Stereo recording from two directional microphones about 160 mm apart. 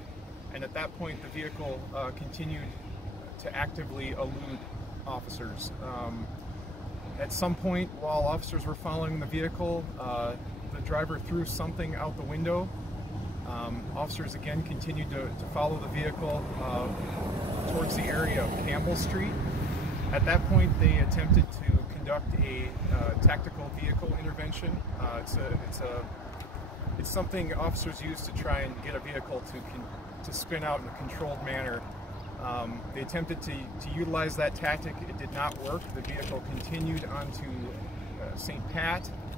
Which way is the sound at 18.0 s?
65° right (ahead or behind).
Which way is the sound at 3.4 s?
5° left (ahead or behind).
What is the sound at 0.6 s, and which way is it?
Speech, 5° left (ahead or behind).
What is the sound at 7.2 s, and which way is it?
Speech, 5° left (ahead or behind).